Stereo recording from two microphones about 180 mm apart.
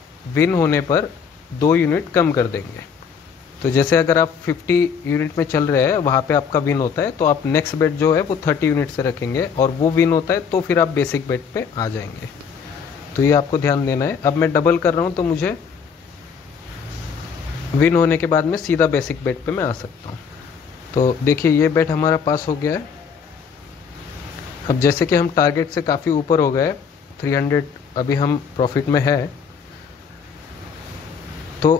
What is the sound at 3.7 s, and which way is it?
Speech, 15° left (ahead or behind).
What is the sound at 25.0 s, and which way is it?
Speech, 15° left (ahead or behind).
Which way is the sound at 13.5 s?
15° left (ahead or behind).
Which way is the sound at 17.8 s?
10° left (ahead or behind).